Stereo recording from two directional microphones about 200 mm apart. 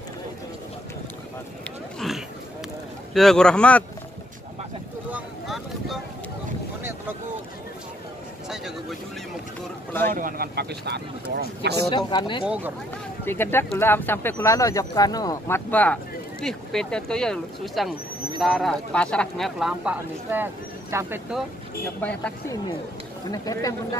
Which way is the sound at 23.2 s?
20° left (ahead or behind).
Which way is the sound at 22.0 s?
5° left (ahead or behind).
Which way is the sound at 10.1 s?
45° right (ahead or behind).